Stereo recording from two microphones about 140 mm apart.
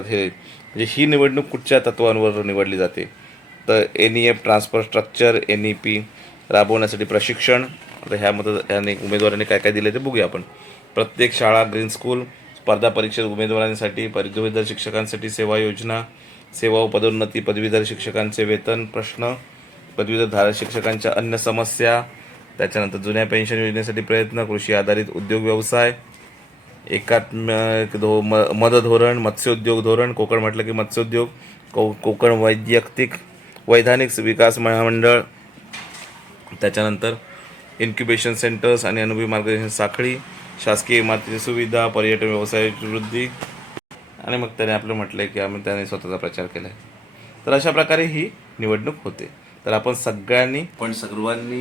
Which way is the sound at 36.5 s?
Centre (ahead or behind).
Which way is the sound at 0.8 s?
15° left (ahead or behind).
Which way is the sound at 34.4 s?
10° left (ahead or behind).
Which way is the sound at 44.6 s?
15° left (ahead or behind).